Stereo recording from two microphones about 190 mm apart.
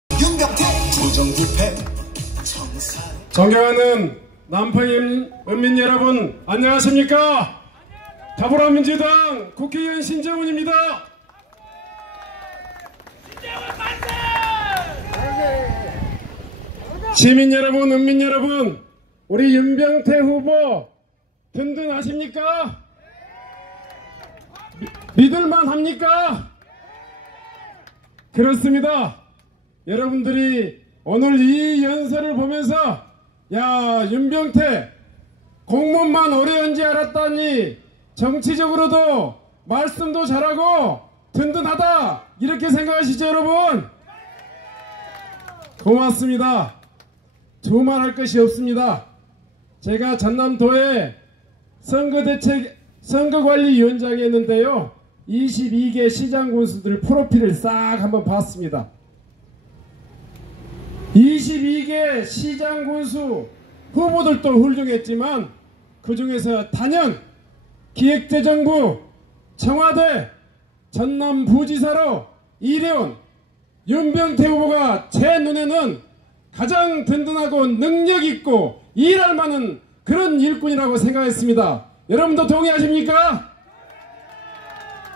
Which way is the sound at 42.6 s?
40° right (ahead or behind).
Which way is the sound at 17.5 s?
40° right (ahead or behind).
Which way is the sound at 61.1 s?
35° right (ahead or behind).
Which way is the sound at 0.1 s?
45° right (ahead or behind).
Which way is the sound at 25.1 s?
35° right (ahead or behind).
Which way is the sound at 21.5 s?
45° right (ahead or behind).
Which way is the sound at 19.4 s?
50° right (ahead or behind).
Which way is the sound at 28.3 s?
45° right (ahead or behind).